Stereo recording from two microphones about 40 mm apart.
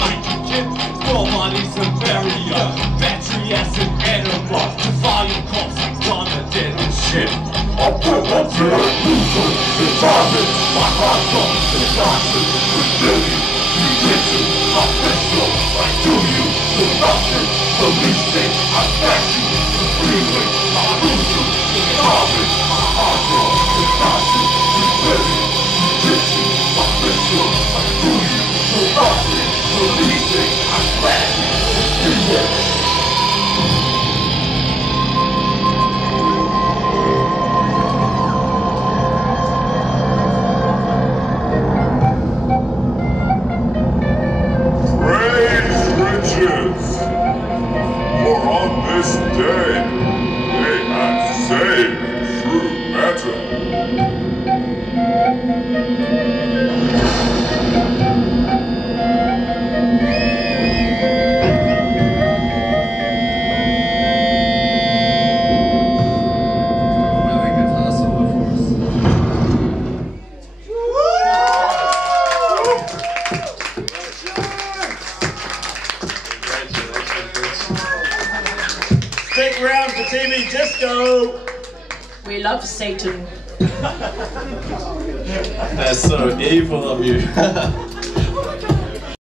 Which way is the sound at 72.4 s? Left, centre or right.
Right.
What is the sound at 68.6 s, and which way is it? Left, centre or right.
Music, left.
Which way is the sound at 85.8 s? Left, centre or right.
Centre.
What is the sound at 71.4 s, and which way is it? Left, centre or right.
Run, centre.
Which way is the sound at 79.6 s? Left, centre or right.
Centre.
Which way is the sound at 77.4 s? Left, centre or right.
Right.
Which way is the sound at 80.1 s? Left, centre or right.
Centre.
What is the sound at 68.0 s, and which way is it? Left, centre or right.
Music, centre.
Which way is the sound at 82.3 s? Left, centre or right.
Centre.